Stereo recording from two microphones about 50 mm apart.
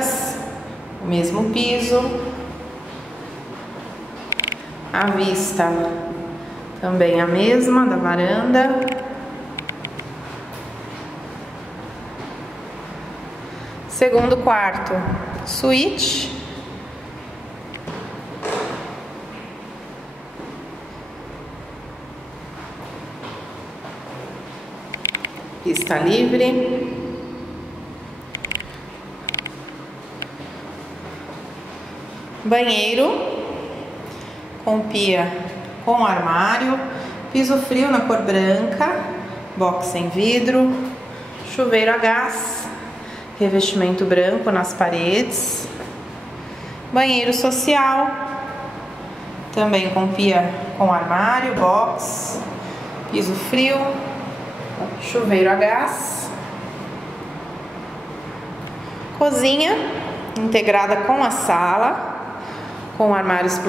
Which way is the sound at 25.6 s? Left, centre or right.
Centre.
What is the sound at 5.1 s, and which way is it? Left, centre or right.
A woman's voice, centre.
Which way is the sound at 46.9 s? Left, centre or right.
Centre.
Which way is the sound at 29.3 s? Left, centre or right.
Left.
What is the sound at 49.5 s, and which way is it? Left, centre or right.
A woman's voice, centre.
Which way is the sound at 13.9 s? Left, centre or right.
Centre.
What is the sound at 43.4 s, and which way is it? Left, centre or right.
A woman's voice, centre.